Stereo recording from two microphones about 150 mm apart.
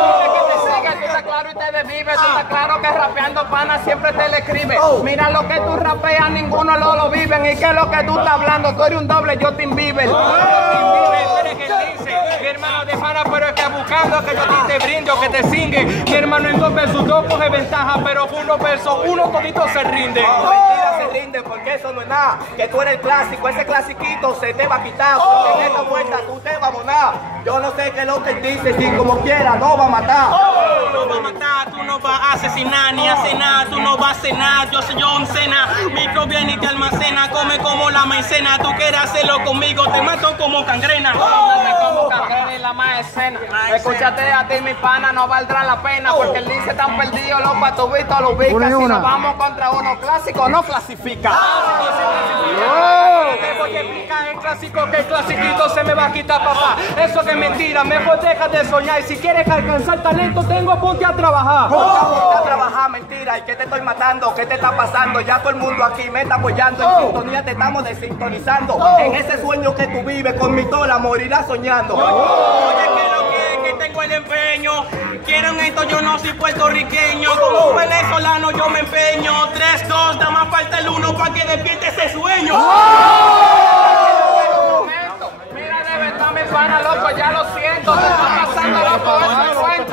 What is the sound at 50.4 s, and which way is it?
Speech, 15° right (ahead or behind).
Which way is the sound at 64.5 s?
10° right (ahead or behind).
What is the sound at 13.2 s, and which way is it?
Speech, 5° right (ahead or behind).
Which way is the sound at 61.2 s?
10° right (ahead or behind).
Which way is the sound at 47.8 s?
10° right (ahead or behind).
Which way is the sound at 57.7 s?
5° right (ahead or behind).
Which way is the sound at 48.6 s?
20° right (ahead or behind).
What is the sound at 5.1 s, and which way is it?
Speech, 15° right (ahead or behind).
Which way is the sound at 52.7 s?
5° left (ahead or behind).